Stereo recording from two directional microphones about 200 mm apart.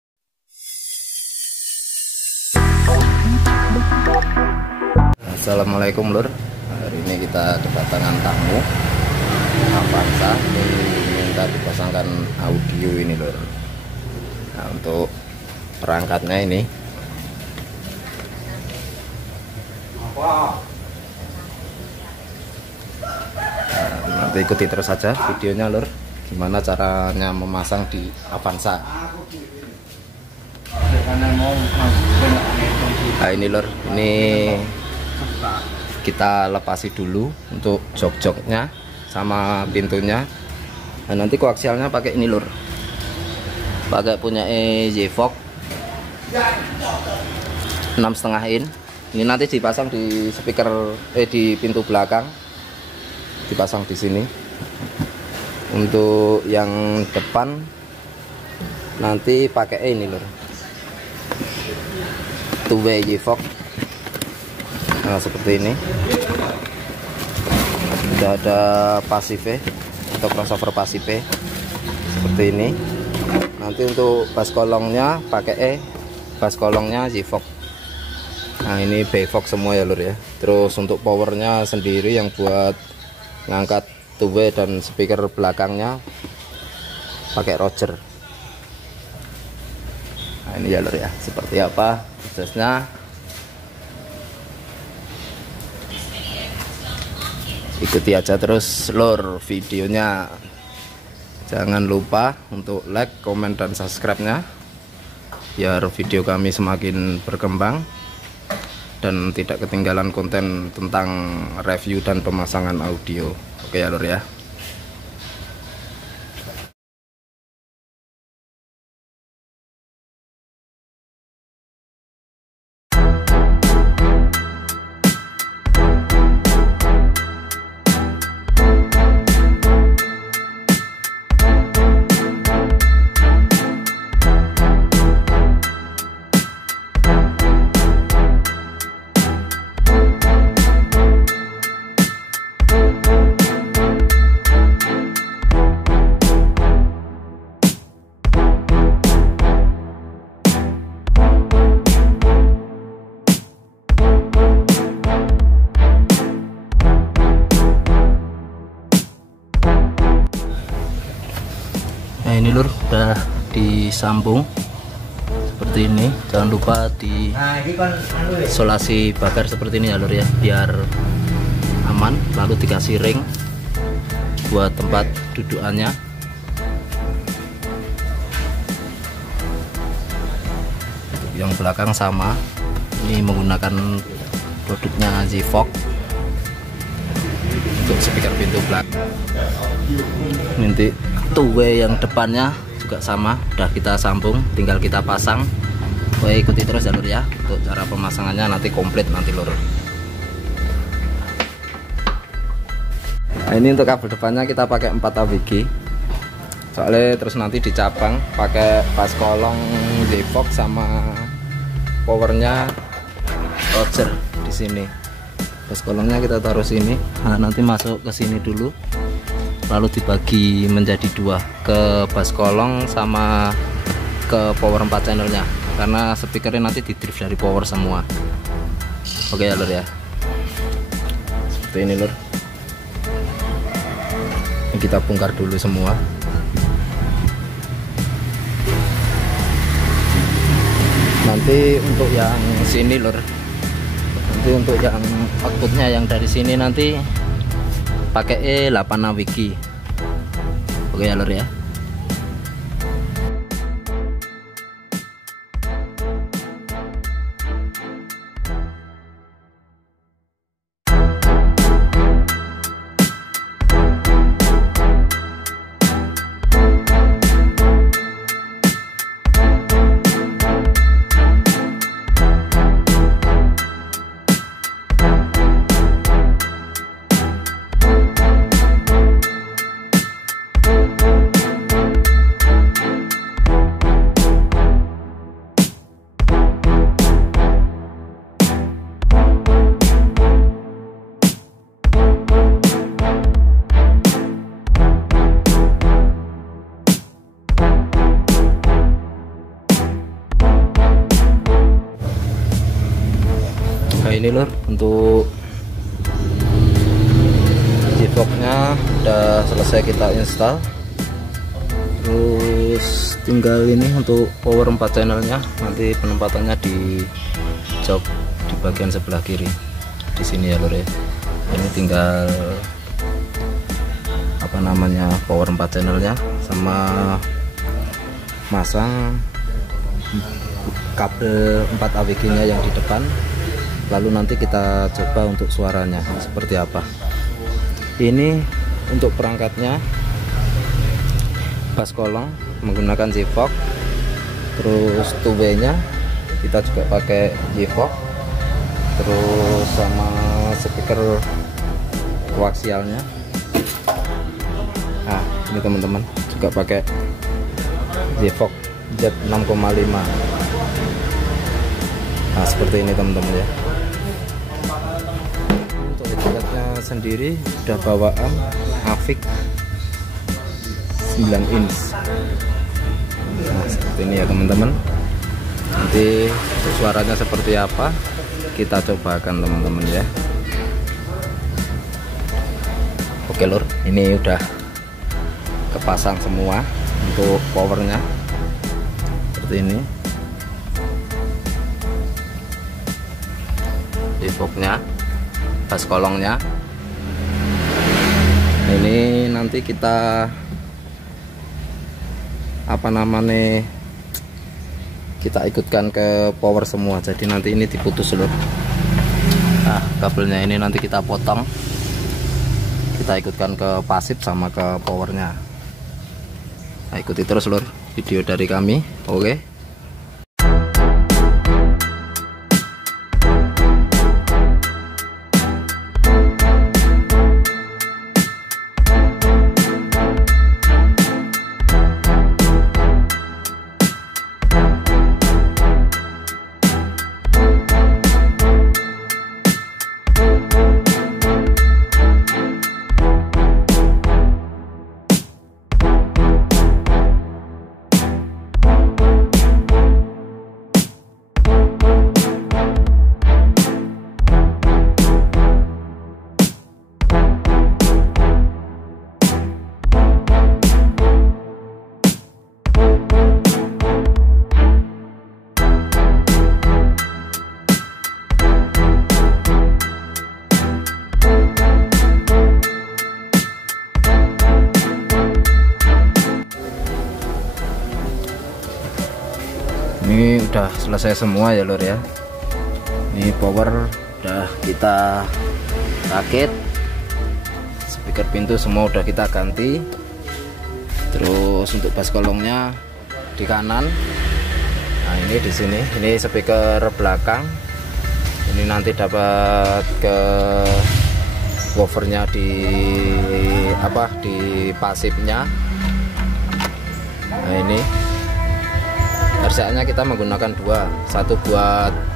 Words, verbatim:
Assalamualaikum lur. Hari ini kita kedatangan tamu Avanza, minta dipasangkan audio ini lur. Nah, untuk perangkatnya ini nah, nanti ikuti terus saja videonya lur, gimana caranya memasang di Avanza. Nah ini lur, ini kita lepasi dulu untuk jok-joknya sama pintunya. Nah, nanti koaksialnya pakai ini lur, pakai punya Zvox enam setengah in. Ini nanti dipasang di speaker eh di pintu belakang, dipasang di sini. Untuk yang depan nanti pakai ini lur, two way Zvox. Nah seperti ini, sudah ada pasif atau crossover pasif seperti ini. Nanti untuk bas kolongnya pakai E, bas kolongnya Zvox. Nah ini Zvox semua ya lur ya. Terus untuk powernya sendiri yang buat ngangkat two way dan speaker belakangnya pakai Roger. Nah ini ya lur ya, seperti apa prosesnya. Ikuti aja terus lur videonya. Jangan lupa untuk like, komen, dan subscribe-nya biar video kami semakin berkembang dan tidak ketinggalan konten tentang review dan pemasangan audio. Oke ya lur ya. Nah ini lur, udah disambung seperti ini. Jangan lupa di isolasi bakar seperti ini ya lur ya, biar aman. Lalu dikasih ring buat tempat dudukannya. Yang belakang sama, ini menggunakan produknya Zvox untuk speaker pintu belakang. Nanti two way yang depannya juga sama, udah kita sambung, tinggal kita pasang. Oke, ikuti terus ya lur ya, untuk cara pemasangannya nanti komplit nanti lur. Nah ini untuk kabel depannya kita pakai empat A B G, soalnya terus nanti dicabang pakai pas kolong Zvox sama powernya Roger di sini. Pas kolongnya kita taruh sini, nah nanti masuk ke sini dulu, lalu dibagi menjadi dua, ke bas kolong sama ke power empat channelnya, karena speakernya nanti di drive dari power semua. Oke ya lur ya, seperti ini lur. Ini kita bongkar dulu semua. Nanti untuk yang sini lur, nanti untuk yang outputnya yang dari sini nanti pakai E delapan A Wiki. Oke ya lur ya. Ini lur, untuk G-Box-nya udah selesai kita install. Terus tinggal ini untuk power empat channelnya, nanti penempatannya di jok di bagian sebelah kiri di sini ya lur ya. Ini tinggal apa namanya power empat channelnya, sama masang kabel empat A W G-nya yang di depan. Lalu nanti kita coba untuk suaranya seperti apa. Ini untuk perangkatnya bass kolong menggunakan G-Box. Terus two way nya kita juga pakai G-Box. Terus sama speaker koaksialnya. Nah ini teman-teman juga pakai G-Box Z enam koma lima. Nah seperti ini teman-teman ya. Sendiri udah bawaan Avik sembilan inch. Nah seperti ini ya teman-teman. Nanti suaranya seperti apa kita cobakan teman-teman ya. Oke lur, ini udah kepasang semua untuk powernya seperti ini. G-Box-nya, bass kolongnya. Ini nanti kita apa namanya kita ikutkan ke power semua, jadi nanti ini diputus lur. Nah kabelnya ini nanti kita potong, kita ikutkan ke pasif sama ke powernya. Nah, ikuti terus lur video dari kami. Oke. Ini udah selesai semua ya lur ya. Ini power udah kita rakit, speaker pintu semua udah kita ganti. Terus untuk bass kolongnya di kanan. Nah ini di sini, ini speaker belakang. Ini nanti dapat ke woofernya di apa di pasifnya. Nah ini kerjaannya kita menggunakan dua, satu buat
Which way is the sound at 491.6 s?
40° right (ahead or behind).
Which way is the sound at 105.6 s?
Centre (ahead or behind).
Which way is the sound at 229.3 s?
Centre (ahead or behind).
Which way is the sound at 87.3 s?
15° right (ahead or behind).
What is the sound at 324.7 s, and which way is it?
Speech, 15° right (ahead or behind).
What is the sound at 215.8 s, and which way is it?
Speech, centre (ahead or behind).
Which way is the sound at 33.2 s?
Centre (ahead or behind).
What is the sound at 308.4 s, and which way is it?
Speech, 5° left (ahead or behind).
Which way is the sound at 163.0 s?
5° left (ahead or behind).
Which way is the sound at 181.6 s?
Centre (ahead or behind).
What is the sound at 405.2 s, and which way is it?
Speech, 20° left (ahead or behind).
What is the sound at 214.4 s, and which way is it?
Speech, centre (ahead or behind).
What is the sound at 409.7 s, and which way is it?
Speech, 5° right (ahead or behind).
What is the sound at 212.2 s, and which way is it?
Speech, centre (ahead or behind).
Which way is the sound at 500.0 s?
20° right (ahead or behind).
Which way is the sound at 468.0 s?
Centre (ahead or behind).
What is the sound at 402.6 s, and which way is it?
Speech, 5° left (ahead or behind).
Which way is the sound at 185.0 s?
Centre (ahead or behind).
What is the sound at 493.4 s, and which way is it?
Speech, 20° right (ahead or behind).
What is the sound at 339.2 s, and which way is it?
Speech, 35° right (ahead or behind).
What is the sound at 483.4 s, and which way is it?
Speech, 10° right (ahead or behind).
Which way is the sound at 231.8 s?
5° right (ahead or behind).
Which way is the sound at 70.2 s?
10° right (ahead or behind).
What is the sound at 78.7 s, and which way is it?
Speech, 10° right (ahead or behind).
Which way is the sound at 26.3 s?
15° right (ahead or behind).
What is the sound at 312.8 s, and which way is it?
Speech, 20° left (ahead or behind).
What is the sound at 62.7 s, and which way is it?
Speech, 10° right (ahead or behind).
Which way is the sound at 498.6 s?
5° right (ahead or behind).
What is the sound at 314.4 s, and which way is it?
Speech, centre (ahead or behind).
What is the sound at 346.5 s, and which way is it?
Speech, 15° right (ahead or behind).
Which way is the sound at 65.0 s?
10° right (ahead or behind).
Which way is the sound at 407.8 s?
10° right (ahead or behind).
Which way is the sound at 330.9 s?
15° right (ahead or behind).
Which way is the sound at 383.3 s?
5° left (ahead or behind).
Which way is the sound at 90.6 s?
15° right (ahead or behind).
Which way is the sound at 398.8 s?
Centre (ahead or behind).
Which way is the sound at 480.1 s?
5° right (ahead or behind).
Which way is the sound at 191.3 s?
10° left (ahead or behind).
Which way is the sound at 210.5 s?
30° right (ahead or behind).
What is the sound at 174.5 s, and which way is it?
Speech, centre (ahead or behind).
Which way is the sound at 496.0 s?
10° right (ahead or behind).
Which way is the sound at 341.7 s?
20° right (ahead or behind).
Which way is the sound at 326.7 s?
15° right (ahead or behind).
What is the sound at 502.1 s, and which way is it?
Speech, 15° right (ahead or behind).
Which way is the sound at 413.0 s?
10° right (ahead or behind).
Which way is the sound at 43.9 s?
5° right (ahead or behind).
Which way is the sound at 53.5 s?
15° right (ahead or behind).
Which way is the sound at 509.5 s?
20° right (ahead or behind).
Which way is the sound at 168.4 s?
Centre (ahead or behind).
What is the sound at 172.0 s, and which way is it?
Speech, centre (ahead or behind).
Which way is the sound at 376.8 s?
5° left (ahead or behind).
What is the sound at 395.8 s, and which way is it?
Speech, centre (ahead or behind).